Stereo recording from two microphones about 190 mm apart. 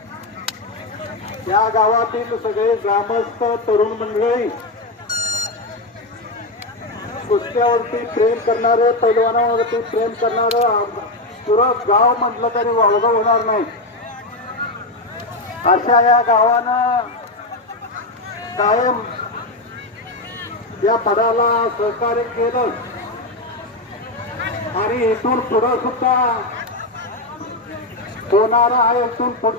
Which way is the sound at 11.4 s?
40° left (ahead or behind).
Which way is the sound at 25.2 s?
40° left (ahead or behind).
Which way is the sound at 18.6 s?
40° left (ahead or behind).